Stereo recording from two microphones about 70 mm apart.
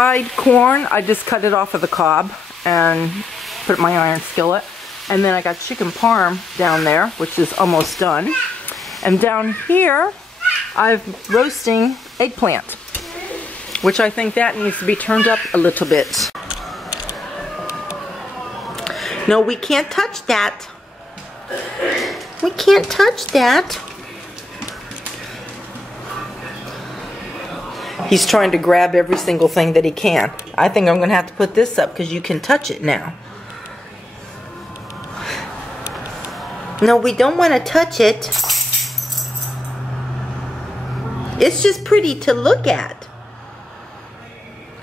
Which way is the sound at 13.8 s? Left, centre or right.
Centre.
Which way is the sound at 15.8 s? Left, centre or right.
Centre.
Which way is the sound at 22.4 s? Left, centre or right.
Centre.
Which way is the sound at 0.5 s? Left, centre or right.
Left.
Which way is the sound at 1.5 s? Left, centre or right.
Centre.